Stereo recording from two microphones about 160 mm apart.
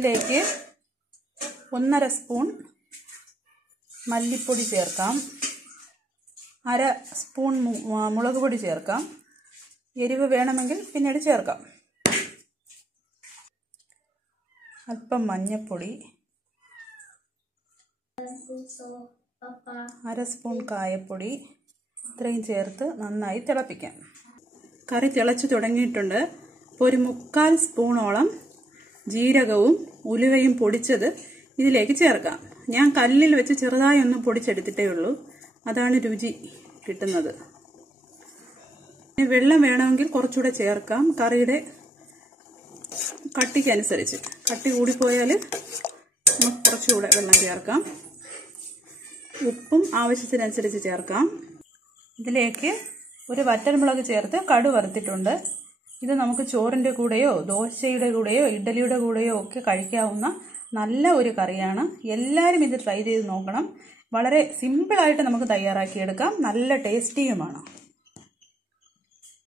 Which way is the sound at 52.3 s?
10° right (ahead or behind).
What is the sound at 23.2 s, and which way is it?
A woman's voice, 15° right (ahead or behind).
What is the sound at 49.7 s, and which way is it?
A woman's voice, 15° right (ahead or behind).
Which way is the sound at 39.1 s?
15° right (ahead or behind).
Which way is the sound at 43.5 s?
15° right (ahead or behind).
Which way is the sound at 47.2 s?
15° right (ahead or behind).